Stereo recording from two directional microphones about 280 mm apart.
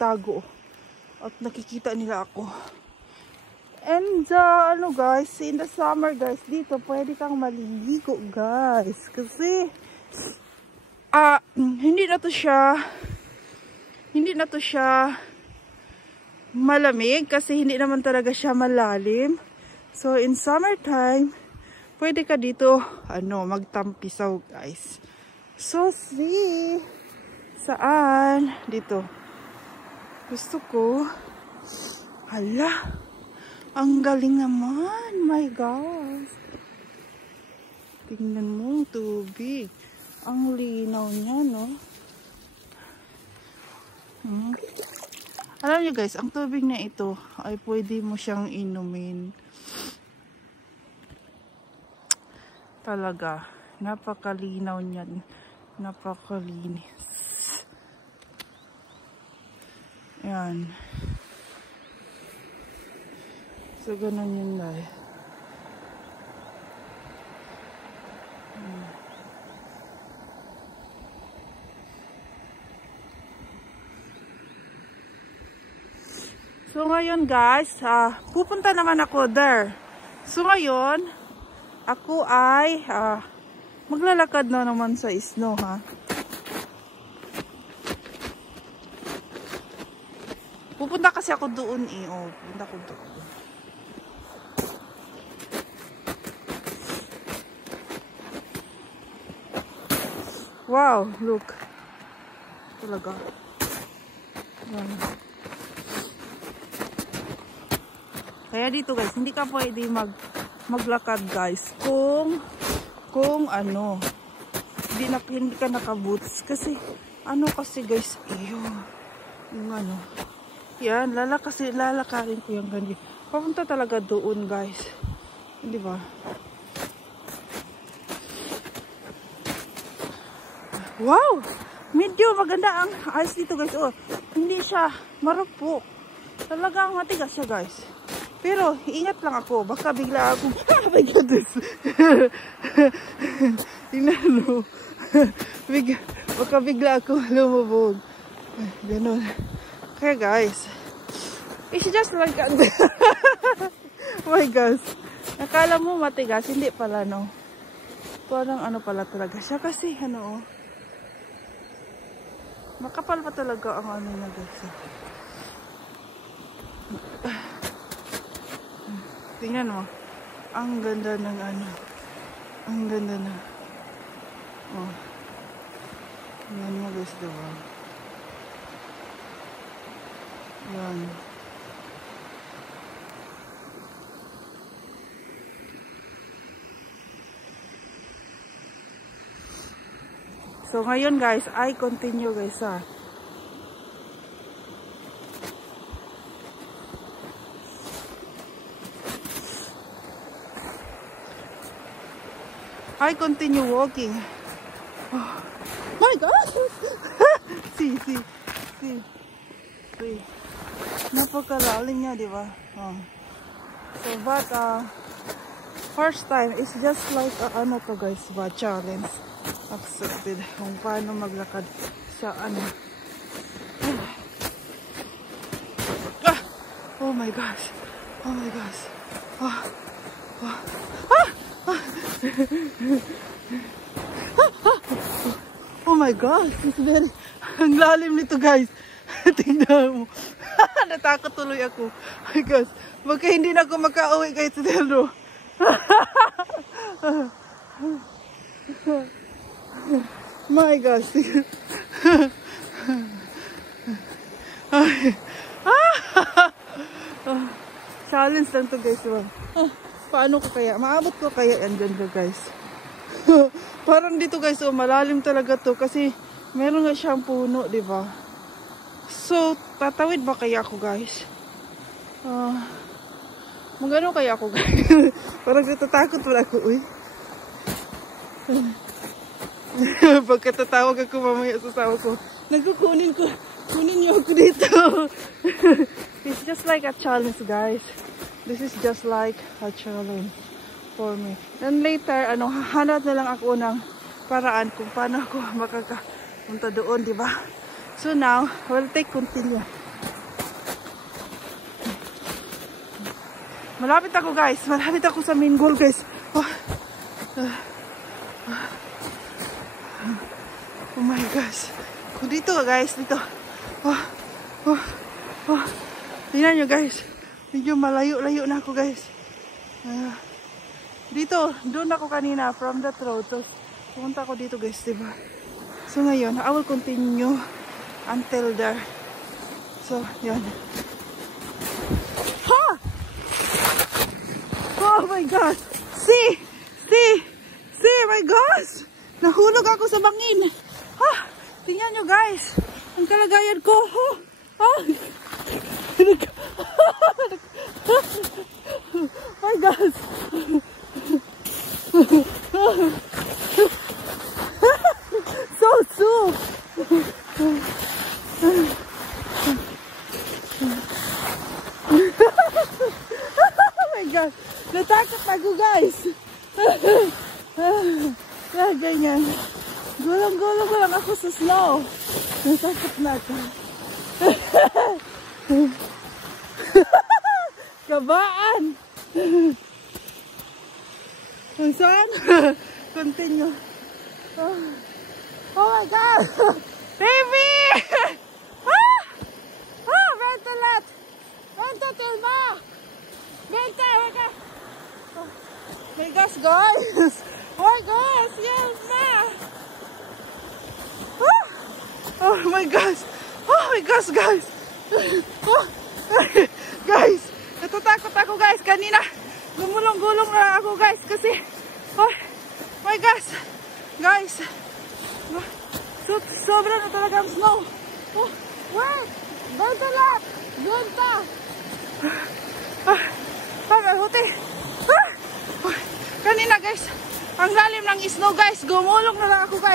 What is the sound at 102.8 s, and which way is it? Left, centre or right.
Speech, centre.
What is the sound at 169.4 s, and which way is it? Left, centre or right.
Speech, centre.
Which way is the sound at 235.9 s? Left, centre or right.
Centre.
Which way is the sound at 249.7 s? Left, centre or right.
Centre.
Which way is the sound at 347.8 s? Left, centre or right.
Centre.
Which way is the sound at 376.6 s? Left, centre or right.
Centre.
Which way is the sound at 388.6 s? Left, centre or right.
Centre.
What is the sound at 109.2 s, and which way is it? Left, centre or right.
Speech, centre.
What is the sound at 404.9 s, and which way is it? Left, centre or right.
Speech, centre.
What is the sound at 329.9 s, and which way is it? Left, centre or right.
Speech, centre.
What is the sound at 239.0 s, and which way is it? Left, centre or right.
Speech, centre.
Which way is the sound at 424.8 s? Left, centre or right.
Centre.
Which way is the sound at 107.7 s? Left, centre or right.
Centre.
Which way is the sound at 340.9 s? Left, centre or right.
Centre.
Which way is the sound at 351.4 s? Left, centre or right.
Left.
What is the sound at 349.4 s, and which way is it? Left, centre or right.
Speech, centre.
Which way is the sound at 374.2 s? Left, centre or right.
Centre.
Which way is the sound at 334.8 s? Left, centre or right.
Centre.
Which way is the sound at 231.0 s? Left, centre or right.
Centre.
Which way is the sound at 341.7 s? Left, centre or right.
Centre.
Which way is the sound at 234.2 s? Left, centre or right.
Centre.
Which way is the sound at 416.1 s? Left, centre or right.
Centre.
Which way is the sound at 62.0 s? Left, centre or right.
Right.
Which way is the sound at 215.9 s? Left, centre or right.
Centre.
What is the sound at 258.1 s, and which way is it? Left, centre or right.
Speech, centre.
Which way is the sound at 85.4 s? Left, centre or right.
Centre.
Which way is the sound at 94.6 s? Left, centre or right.
Centre.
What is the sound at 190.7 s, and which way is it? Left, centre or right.
A woman's voice, centre.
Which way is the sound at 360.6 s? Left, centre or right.
Centre.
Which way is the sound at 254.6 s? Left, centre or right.
Centre.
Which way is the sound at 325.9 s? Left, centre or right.
Centre.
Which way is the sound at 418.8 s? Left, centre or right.
Centre.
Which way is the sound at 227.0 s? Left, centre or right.
Centre.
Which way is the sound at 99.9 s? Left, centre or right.
Centre.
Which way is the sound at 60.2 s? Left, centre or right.
Centre.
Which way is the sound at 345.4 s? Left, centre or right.
Left.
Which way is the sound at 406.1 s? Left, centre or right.
Centre.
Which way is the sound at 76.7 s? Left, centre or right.
Centre.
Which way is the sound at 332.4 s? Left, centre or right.
Centre.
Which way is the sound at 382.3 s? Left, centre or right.
Centre.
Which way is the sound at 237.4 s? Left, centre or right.
Centre.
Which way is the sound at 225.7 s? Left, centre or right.
Centre.